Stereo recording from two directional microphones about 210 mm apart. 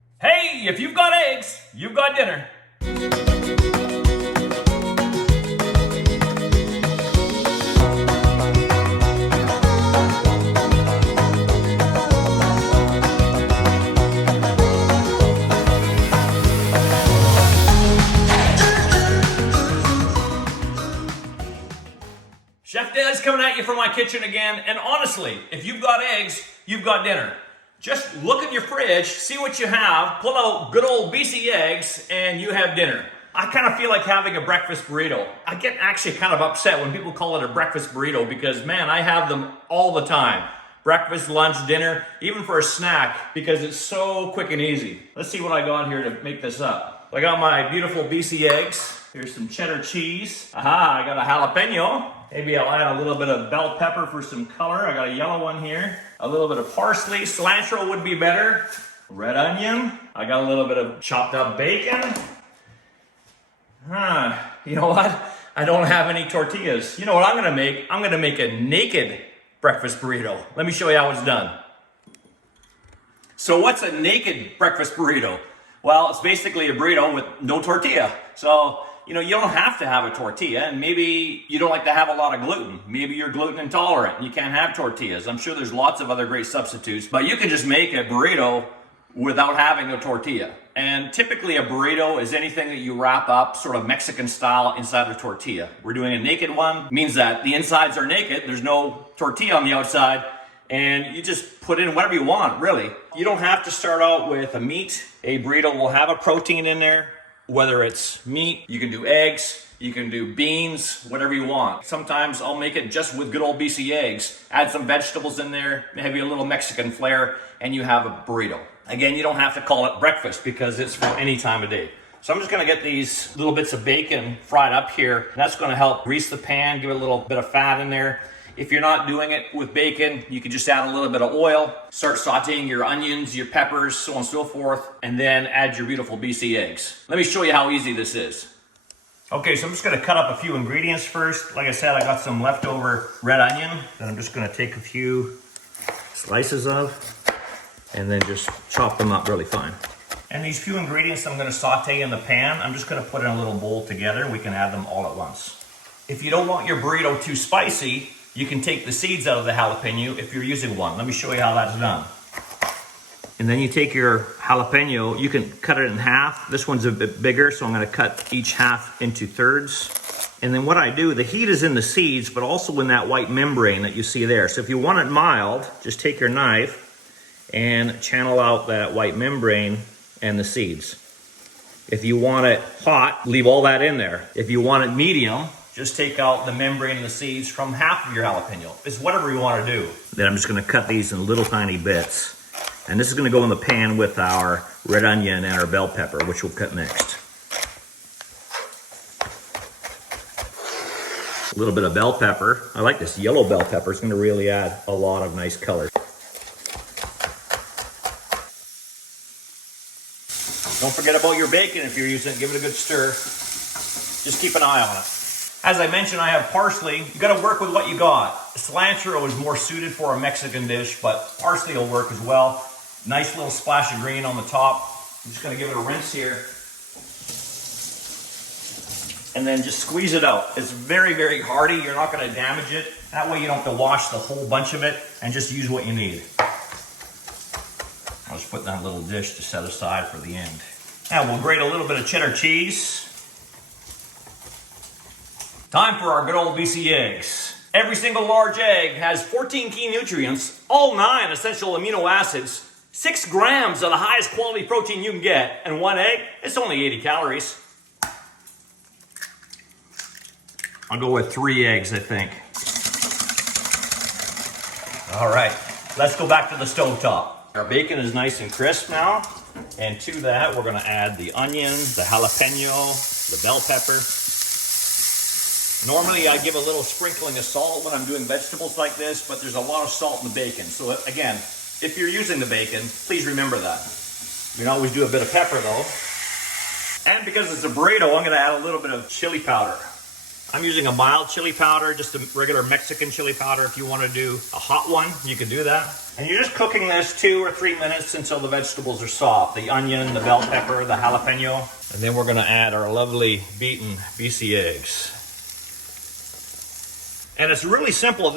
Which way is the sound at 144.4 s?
10° right (ahead or behind).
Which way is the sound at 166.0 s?
10° right (ahead or behind).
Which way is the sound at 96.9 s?
10° right (ahead or behind).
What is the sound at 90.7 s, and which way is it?
Speech, 5° right (ahead or behind).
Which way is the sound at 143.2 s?
10° left (ahead or behind).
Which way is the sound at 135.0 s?
Centre (ahead or behind).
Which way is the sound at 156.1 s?
15° right (ahead or behind).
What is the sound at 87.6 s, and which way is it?
Speech, 10° right (ahead or behind).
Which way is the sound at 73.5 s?
10° right (ahead or behind).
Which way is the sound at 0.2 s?
5° right (ahead or behind).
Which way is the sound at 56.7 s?
Centre (ahead or behind).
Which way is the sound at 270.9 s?
40° right (ahead or behind).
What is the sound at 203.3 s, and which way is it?
Speech, 10° right (ahead or behind).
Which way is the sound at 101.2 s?
10° right (ahead or behind).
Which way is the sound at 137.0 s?
5° right (ahead or behind).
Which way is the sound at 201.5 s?
Centre (ahead or behind).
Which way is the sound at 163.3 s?
5° right (ahead or behind).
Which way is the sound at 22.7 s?
Centre (ahead or behind).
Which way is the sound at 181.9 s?
10° right (ahead or behind).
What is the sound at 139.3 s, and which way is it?
Speech, 10° right (ahead or behind).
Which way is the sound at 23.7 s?
Centre (ahead or behind).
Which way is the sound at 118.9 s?
10° right (ahead or behind).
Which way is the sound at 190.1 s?
5° right (ahead or behind).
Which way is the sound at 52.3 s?
15° right (ahead or behind).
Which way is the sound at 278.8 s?
5° right (ahead or behind).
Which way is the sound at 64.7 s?
Centre (ahead or behind).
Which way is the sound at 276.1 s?
30° right (ahead or behind).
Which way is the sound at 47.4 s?
10° right (ahead or behind).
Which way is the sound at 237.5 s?
15° right (ahead or behind).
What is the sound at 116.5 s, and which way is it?
A man's voice, 5° right (ahead or behind).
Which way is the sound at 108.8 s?
15° right (ahead or behind).